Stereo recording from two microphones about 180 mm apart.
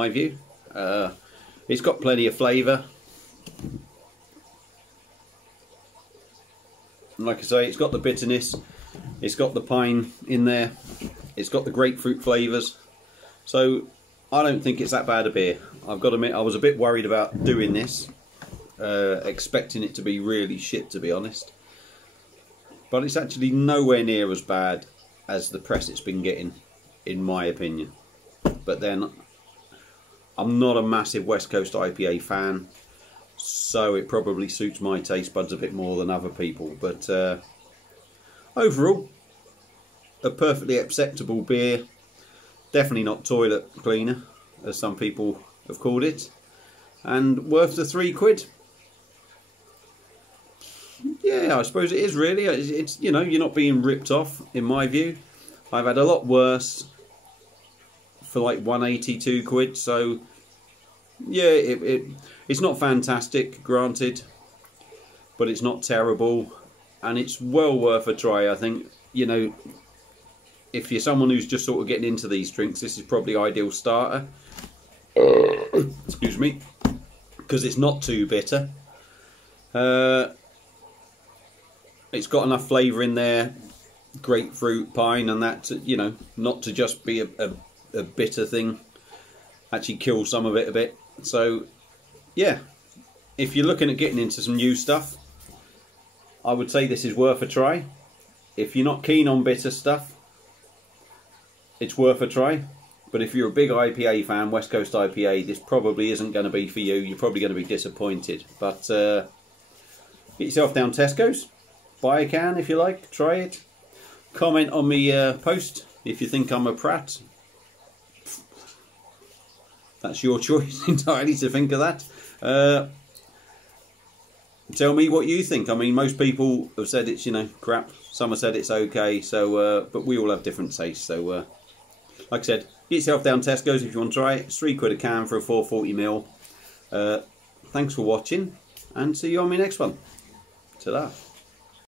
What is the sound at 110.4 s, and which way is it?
Speech, 5° right (ahead or behind).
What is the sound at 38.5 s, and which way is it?
Speech, centre (ahead or behind).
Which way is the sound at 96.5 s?
5° right (ahead or behind).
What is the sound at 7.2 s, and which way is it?
Speech, 10° right (ahead or behind).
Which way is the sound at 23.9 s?
40° left (ahead or behind).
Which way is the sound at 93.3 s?
Centre (ahead or behind).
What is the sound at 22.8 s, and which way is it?
Speech, 5° right (ahead or behind).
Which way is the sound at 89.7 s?
5° right (ahead or behind).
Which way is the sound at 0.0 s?
45° left (ahead or behind).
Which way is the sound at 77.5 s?
5° right (ahead or behind).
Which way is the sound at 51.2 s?
5° right (ahead or behind).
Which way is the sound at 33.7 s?
Centre (ahead or behind).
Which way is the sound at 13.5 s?
5° right (ahead or behind).